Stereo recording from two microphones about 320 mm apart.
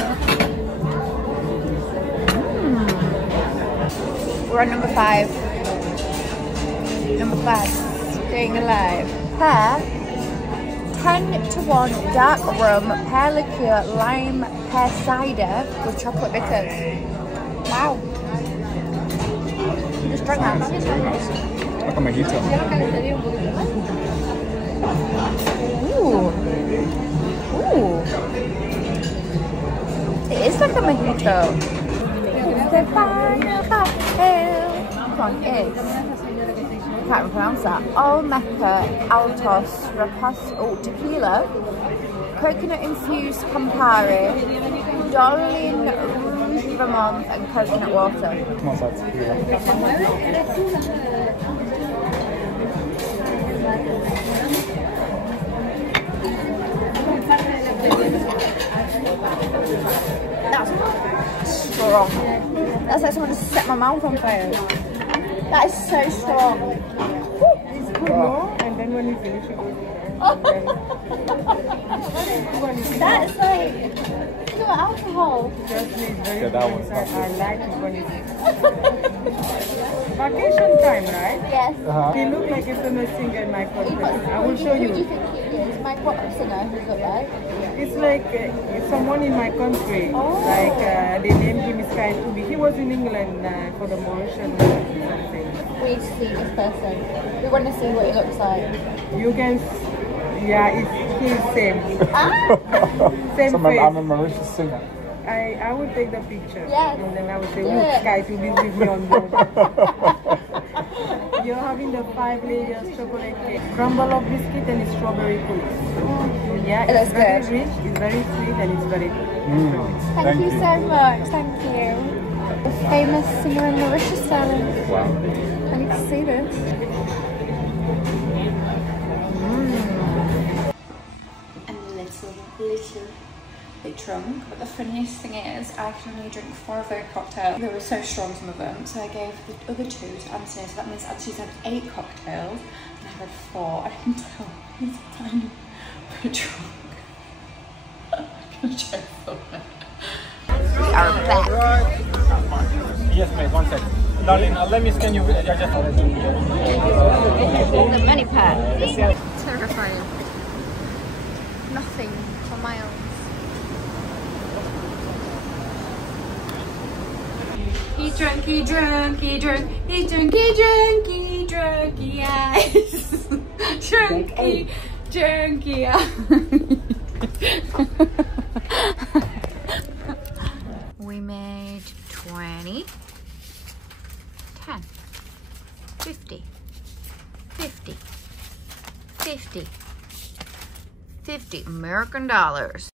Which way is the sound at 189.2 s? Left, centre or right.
Centre.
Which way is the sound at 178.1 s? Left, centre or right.
Centre.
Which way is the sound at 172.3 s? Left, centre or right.
Right.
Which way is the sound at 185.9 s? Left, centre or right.
Centre.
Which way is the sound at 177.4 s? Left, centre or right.
Centre.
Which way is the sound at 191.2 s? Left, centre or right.
Centre.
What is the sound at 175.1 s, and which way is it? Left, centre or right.
A woman's voice, right.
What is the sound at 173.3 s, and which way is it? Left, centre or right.
Whimper, centre.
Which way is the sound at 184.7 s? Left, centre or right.
Centre.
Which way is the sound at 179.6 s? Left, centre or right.
Centre.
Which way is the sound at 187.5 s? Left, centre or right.
Centre.